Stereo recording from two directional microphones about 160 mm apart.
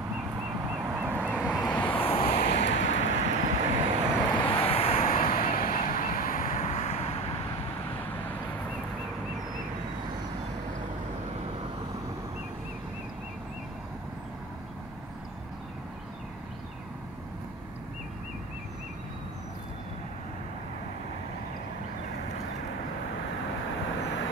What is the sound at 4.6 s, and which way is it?
Vehicle, 35° left (ahead or behind).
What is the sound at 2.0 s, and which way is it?
Vehicle, 40° left (ahead or behind).